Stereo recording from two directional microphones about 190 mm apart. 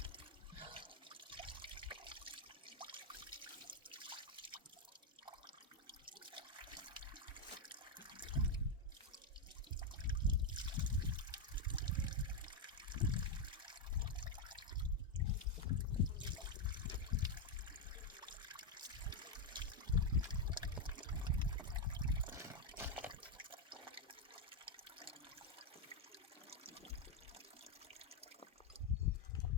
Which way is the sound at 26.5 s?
30° right (ahead or behind).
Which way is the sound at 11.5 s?
25° right (ahead or behind).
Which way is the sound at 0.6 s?
25° right (ahead or behind).